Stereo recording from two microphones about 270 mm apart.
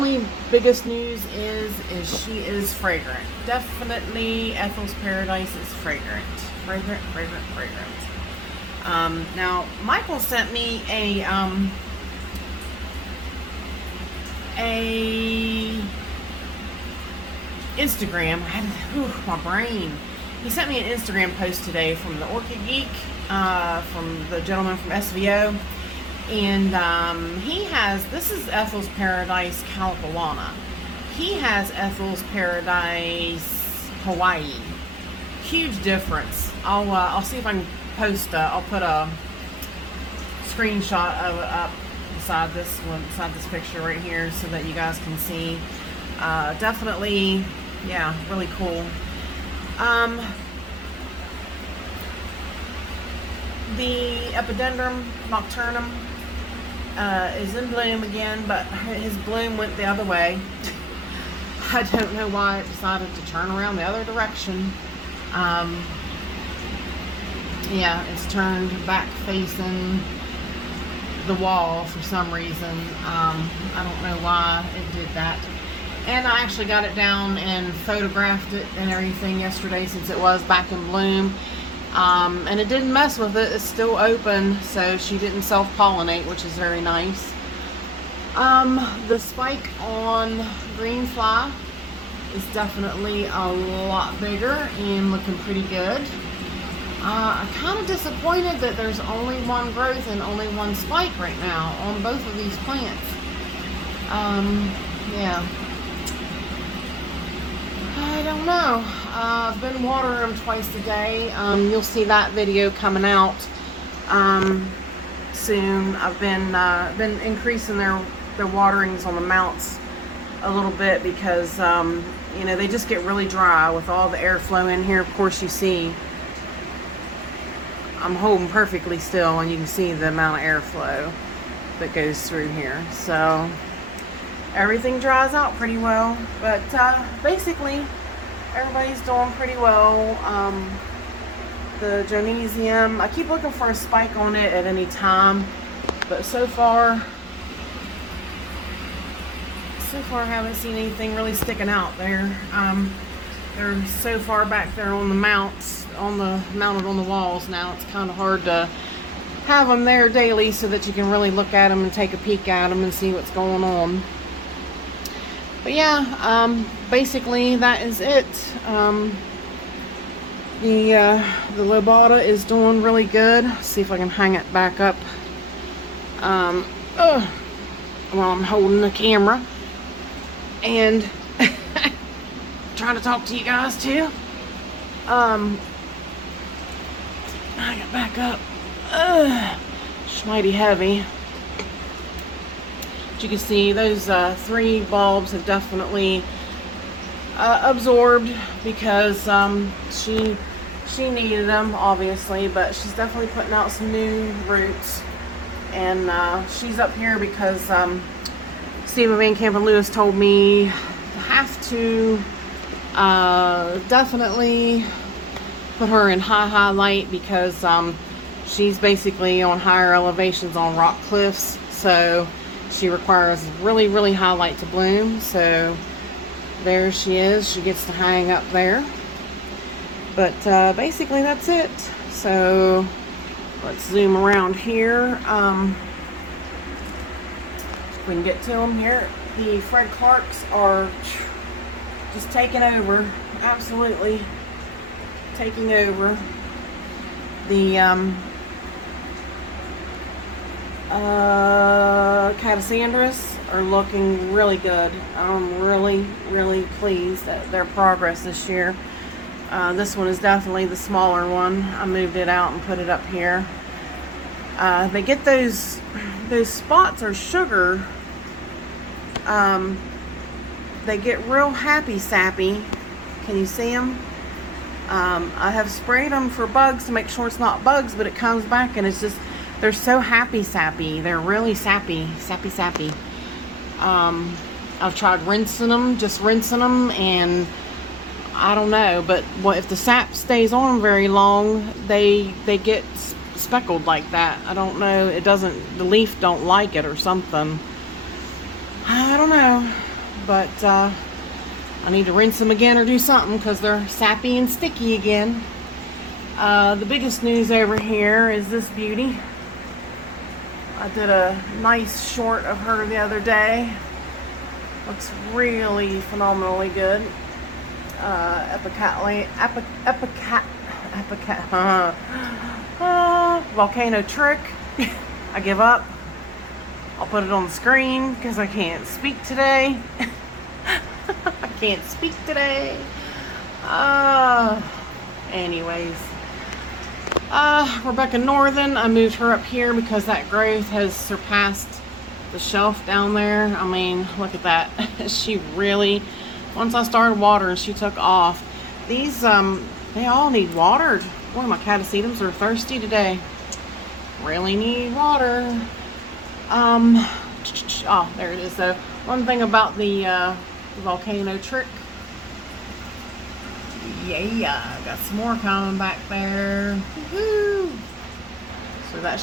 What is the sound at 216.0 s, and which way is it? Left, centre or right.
A woman's voice, centre.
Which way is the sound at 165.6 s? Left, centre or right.
Centre.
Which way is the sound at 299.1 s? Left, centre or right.
Left.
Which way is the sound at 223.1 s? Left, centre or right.
Left.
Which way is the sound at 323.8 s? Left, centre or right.
Centre.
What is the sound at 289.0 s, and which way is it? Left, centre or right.
Speech, centre.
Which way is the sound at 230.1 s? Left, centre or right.
Left.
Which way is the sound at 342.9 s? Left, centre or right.
Centre.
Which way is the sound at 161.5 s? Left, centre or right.
Centre.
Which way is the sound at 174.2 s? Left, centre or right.
Centre.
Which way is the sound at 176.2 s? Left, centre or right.
Centre.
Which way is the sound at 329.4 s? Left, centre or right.
Centre.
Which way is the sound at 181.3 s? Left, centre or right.
Centre.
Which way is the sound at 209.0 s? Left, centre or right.
Centre.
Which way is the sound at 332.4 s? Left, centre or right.
Centre.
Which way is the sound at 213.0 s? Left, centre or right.
Centre.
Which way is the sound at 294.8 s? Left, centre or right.
Left.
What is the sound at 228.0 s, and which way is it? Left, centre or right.
Speech, left.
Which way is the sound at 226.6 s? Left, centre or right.
Centre.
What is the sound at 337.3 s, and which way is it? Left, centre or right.
Speech, centre.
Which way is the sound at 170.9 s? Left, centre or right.
Centre.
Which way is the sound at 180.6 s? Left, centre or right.
Centre.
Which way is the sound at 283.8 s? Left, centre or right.
Left.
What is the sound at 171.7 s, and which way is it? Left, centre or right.
Speech, left.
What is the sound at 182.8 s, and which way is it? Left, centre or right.
Speech, centre.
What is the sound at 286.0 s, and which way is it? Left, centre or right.
Speech, centre.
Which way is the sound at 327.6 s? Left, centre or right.
Centre.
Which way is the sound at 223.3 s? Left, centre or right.
Centre.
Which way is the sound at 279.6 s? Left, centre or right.
Centre.